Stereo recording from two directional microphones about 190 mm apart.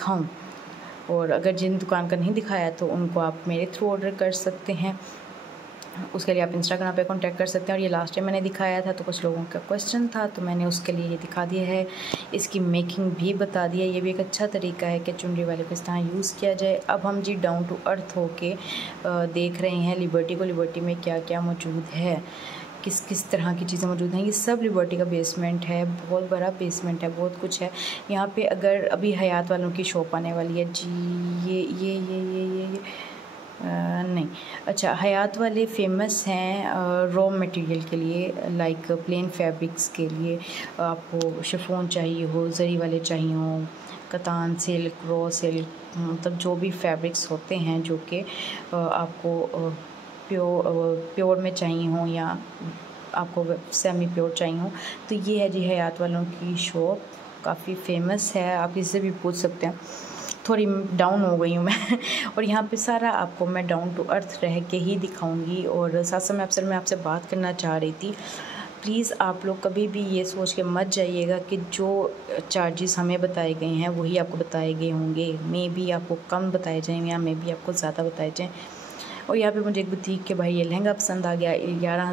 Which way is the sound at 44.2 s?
10° left (ahead or behind).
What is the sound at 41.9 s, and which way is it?
Speech, 10° left (ahead or behind).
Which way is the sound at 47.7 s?
Centre (ahead or behind).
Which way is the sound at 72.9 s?
Centre (ahead or behind).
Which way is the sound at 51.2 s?
Centre (ahead or behind).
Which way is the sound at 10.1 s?
5° left (ahead or behind).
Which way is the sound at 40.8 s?
Centre (ahead or behind).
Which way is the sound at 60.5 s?
5° left (ahead or behind).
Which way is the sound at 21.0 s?
Centre (ahead or behind).